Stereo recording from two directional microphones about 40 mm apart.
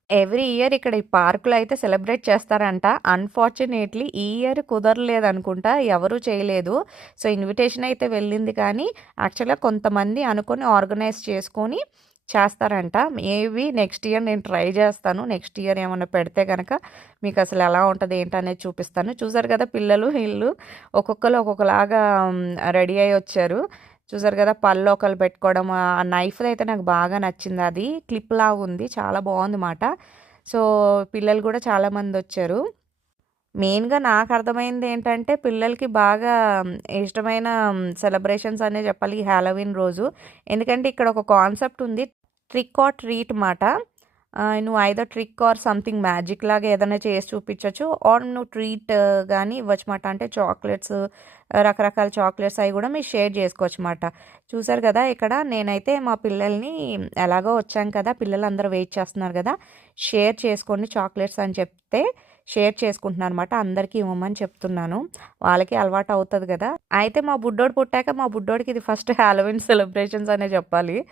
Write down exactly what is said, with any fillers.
Every year ఇక్కడ ఈ పార్కులో అయితే సెలబ్రేట్ చేస్తారంట. అన్ఫార్చునేట్లీ ఈ ఇయర్ కుదరలేదు అనుకుంటా, ఎవరూ చేయలేదు. సో ఇన్విటేషన్ అయితే వెళ్ళింది, కానీ యాక్చువల్గా కొంతమంది అనుకొని ఆర్గనైజ్ చేసుకొని చేస్తారంట. మేబీ నెక్స్ట్ ఇయర్ నేను ట్రై చేస్తాను. నెక్స్ట్ ఇయర్ ఏమైనా పెడితే కనుక మీకు అసలు ఎలా ఉంటుంది ఏంటనేది చూపిస్తాను. చూసారు కదా పిల్లలు వీళ్ళు ఒక్కొక్కరు ఒక్కొక్కలాగా రెడీ అయ్యి వచ్చారు. చూసారు కదా పళ్ళు ఒకళ్ళు పెట్టుకోవడం. ఆ నైఫ్ అయితే నాకు బాగా నచ్చింది, అది క్లిప్ లాగా ఉంది, చాలా బాగుంది మాట. సో పిల్లలు కూడా చాలామంది వచ్చారు. మెయిన్గా నాకు అర్థమైంది ఏంటంటే పిల్లలకి బాగా ఇష్టమైన సెలబ్రేషన్స్ అనే చెప్పాలి ఈ హ్యాలోవిన్ రోజు. ఎందుకంటే ఇక్కడ ఒక కాన్సెప్ట్ ఉంది, ట్రిక్ ఆర్ ట్రీట్ మాట. నువ్వు ఐదో ట్రిక్ ఆర్ సంథింగ్ మ్యాజిక్ లాగా ఏదైనా చేసి చూపించవచ్చు, ఆర్ నువ్వు ట్రీట్ కానీ ఇవ్వచ్చు మాట. అంటే చాక్లెట్స్, రకరకాల చాక్లెట్స్ అవి కూడా మీరు షేర్ చేసుకోవచ్చు మాట. చూసారు కదా ఇక్కడ నేనైతే మా పిల్లల్ని ఎలాగో వచ్చాం కదా, పిల్లలందరూ వెయిట్ చేస్తున్నారు కదా, షేర్ చేసుకోండి చాక్లెట్స్ అని చెప్తే షేర్ చేసుకుంటున్నాను అనమాట. అందరికీ ఇవ్వమని చెప్తున్నాను, వాళ్ళకి అలవాటు అవుతుంది కదా. అయితే మా బుడ్డోడు పుట్టాక మా బుడ్డోడికి ఇది ఫస్ట్ హ్యాలోవిన్ సెలబ్రేషన్స్ అనే చెప్పాలి.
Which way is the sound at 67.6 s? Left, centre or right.
Right.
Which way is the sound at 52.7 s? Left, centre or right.
Right.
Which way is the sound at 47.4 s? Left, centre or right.
Right.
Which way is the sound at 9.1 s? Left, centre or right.
Right.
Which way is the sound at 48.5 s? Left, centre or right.
Right.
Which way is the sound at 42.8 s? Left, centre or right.
Right.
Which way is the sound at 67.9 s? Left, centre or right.
Right.